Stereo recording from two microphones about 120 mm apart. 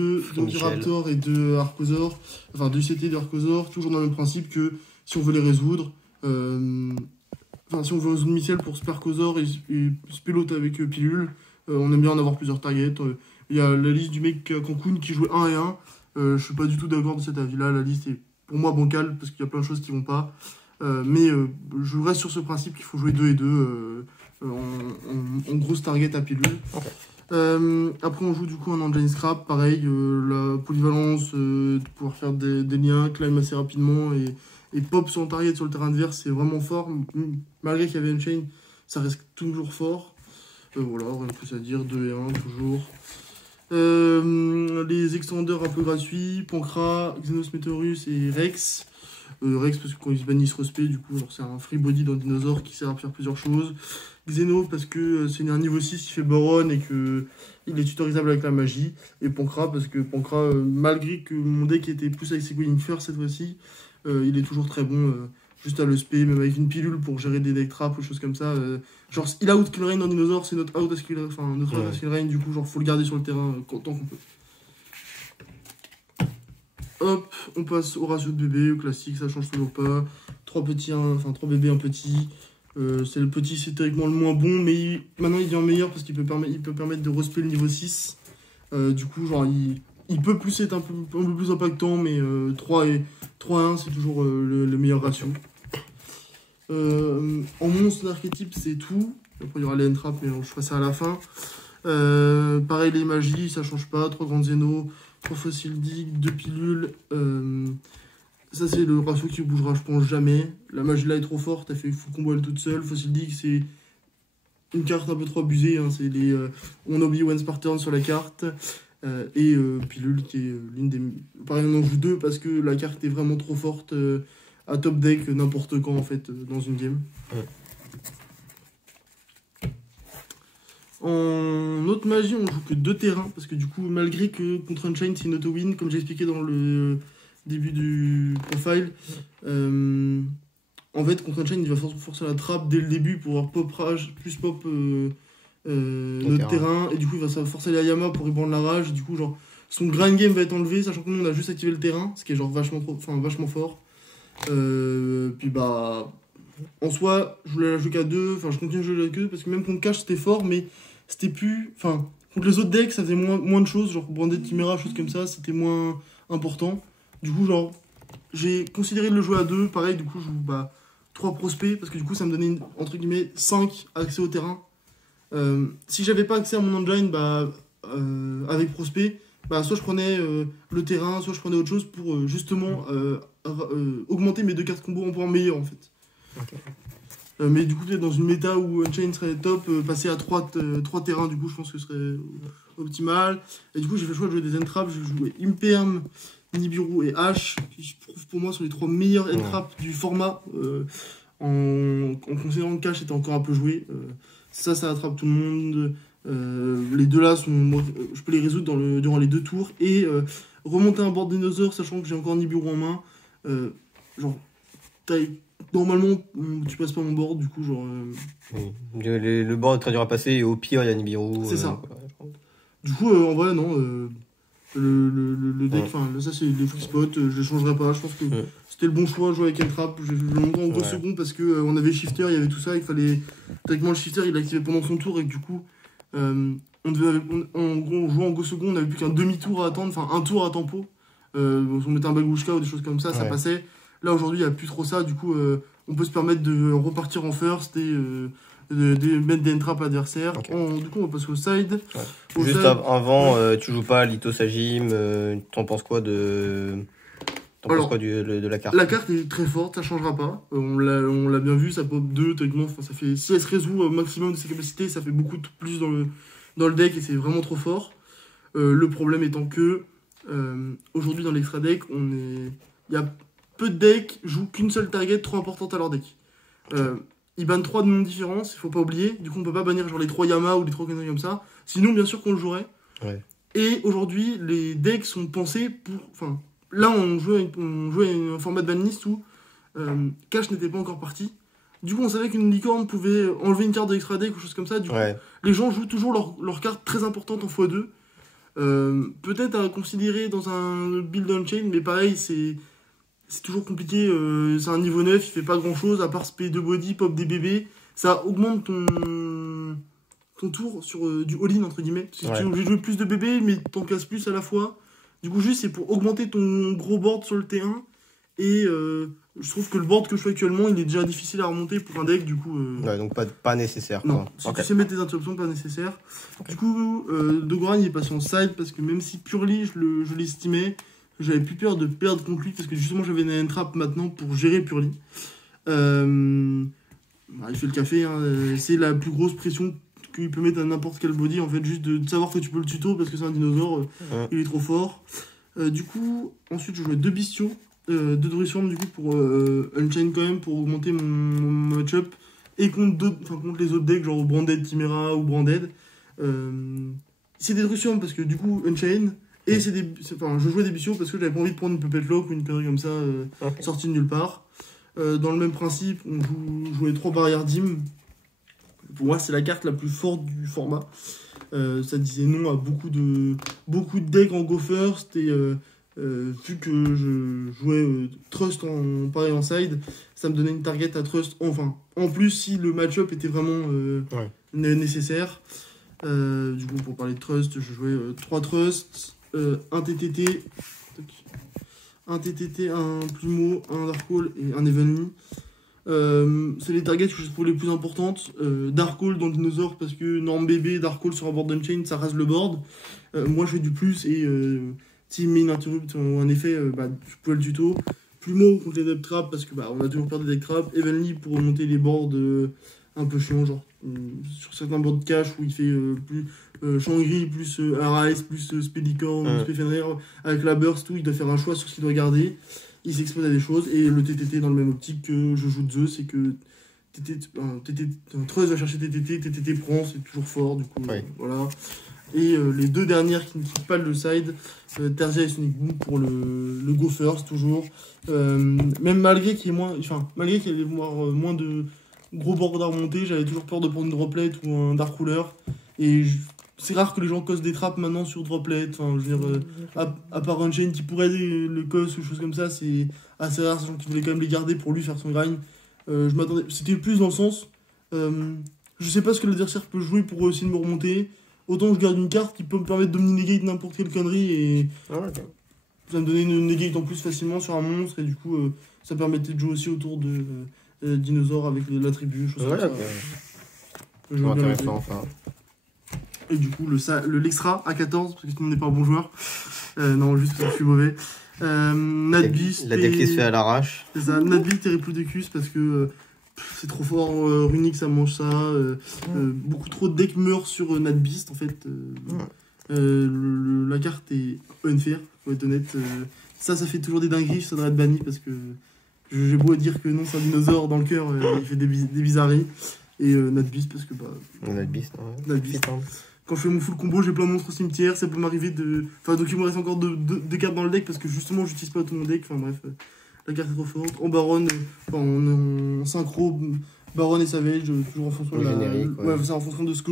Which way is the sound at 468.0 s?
30° left (ahead or behind).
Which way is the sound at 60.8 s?
45° left (ahead or behind).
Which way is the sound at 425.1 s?
30° left (ahead or behind).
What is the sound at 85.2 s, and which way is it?
Speech, 65° left (ahead or behind).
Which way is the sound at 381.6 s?
35° left (ahead or behind).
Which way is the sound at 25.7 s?
55° left (ahead or behind).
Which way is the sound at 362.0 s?
25° left (ahead or behind).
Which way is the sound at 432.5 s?
30° left (ahead or behind).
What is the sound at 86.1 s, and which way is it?
Speech, 45° left (ahead or behind).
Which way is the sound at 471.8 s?
50° left (ahead or behind).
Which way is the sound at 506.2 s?
30° left (ahead or behind).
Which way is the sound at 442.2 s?
70° left (ahead or behind).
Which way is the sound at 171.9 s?
25° left (ahead or behind).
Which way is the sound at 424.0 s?
40° left (ahead or behind).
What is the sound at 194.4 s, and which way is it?
Speech, 40° left (ahead or behind).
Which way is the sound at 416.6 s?
45° left (ahead or behind).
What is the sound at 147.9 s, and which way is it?
Speech, 20° left (ahead or behind).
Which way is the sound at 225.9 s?
35° left (ahead or behind).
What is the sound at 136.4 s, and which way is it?
Speech, 20° left (ahead or behind).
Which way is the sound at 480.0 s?
20° left (ahead or behind).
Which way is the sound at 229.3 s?
80° left.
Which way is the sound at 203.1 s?
25° left (ahead or behind).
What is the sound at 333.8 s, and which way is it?
Speech, 50° left (ahead or behind).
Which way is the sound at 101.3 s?
35° left (ahead or behind).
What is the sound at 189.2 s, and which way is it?
Speech, 60° left (ahead or behind).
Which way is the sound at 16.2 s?
15° left (ahead or behind).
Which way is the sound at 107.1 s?
60° left (ahead or behind).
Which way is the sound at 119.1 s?
45° left (ahead or behind).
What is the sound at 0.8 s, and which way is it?
Speech, 40° left (ahead or behind).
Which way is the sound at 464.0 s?
50° left (ahead or behind).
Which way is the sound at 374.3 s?
55° left (ahead or behind).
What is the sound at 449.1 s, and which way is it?
Speech, 50° left (ahead or behind).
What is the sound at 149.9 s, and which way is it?
Mantra, 30° left (ahead or behind).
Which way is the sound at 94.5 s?
45° left (ahead or behind).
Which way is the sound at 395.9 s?
50° left (ahead or behind).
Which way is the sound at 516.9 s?
35° left (ahead or behind).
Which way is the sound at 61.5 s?
30° left (ahead or behind).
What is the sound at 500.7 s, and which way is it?
Speech, 30° left (ahead or behind).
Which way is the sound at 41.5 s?
40° left (ahead or behind).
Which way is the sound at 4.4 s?
60° left (ahead or behind).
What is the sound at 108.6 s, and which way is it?
Speech, 45° left (ahead or behind).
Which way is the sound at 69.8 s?
50° left (ahead or behind).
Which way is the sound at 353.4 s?
20° left (ahead or behind).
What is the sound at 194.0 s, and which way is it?
Speech, 25° left (ahead or behind).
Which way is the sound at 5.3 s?
50° left (ahead or behind).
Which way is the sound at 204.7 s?
35° left (ahead or behind).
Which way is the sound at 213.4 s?
25° left (ahead or behind).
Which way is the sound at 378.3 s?
30° left (ahead or behind).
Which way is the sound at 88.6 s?
45° left (ahead or behind).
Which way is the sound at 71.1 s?
30° left (ahead or behind).